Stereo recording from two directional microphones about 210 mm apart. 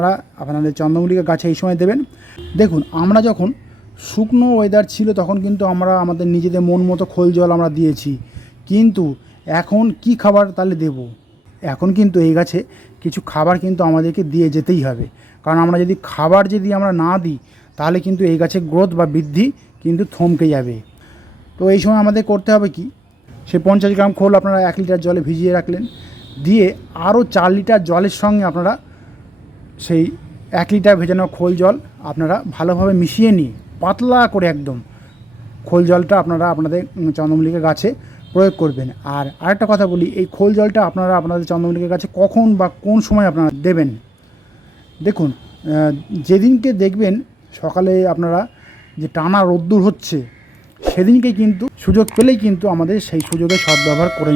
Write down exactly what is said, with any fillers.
আপনাদের চন্দ্রমল্লিকা গাছে এই সময় দেবেন। দেখুন, আমরা যখন শুকনো ওয়েদার ছিল তখন কিন্তু আমরা আমাদের নিজেদের মন মতো খোল জল আমরা দিয়েছি, কিন্তু এখন কি খাবার তাহলে দেব? এখন কিন্তু এই গাছে কিছু খাবার কিন্তু আমাদেরকে দিয়ে যেতেই হবে, কারণ আমরা যদি খাবার যদি আমরা না দিই তাহলে কিন্তু এই গাছের গ্রোথ বা বৃদ্ধি কিন্তু থমকে যাবে। তো এই সময় আমাদের করতে হবে কি, সে পঞ্চাশ গ্রাম খোল আপনারা এক লিটার জলে ভিজিয়ে রাখলেন, দিয়ে আরও চার লিটার জলের সঙ্গে আপনারা সেই এক লিটার ভেজানো খোল জল আপনারা ভালোভাবে মিশিয়ে নিয়ে পাতলা করে একদম খোল জলটা আপনারা আপনাদের চন্দ্রমল্লিকা গাছে প্রয়োগ করবেন। আর আরেকটা কথা বলি, এই খোল জলটা আপনারা আপনাদের চন্দ্রমল্লিকা গাছে কখন বা কোন সময় আপনারা দেবেন? দেখুন, যেদিনকে দেখবেন সকালে আপনারা যে টানা রোদ্দুর হচ্ছে সেদিনকে কিন্তু সুযোগ পেলেই কিন্তু আমাদের সেই সুযোগের সদ্ব্যবহার করে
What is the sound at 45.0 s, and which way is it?
A man's voice, 15° left (ahead or behind).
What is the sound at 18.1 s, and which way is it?
Speech, 5° left (ahead or behind).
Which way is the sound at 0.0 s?
10° left (ahead or behind).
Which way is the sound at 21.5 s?
20° left (ahead or behind).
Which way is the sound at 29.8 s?
5° left (ahead or behind).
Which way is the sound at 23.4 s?
Centre (ahead or behind).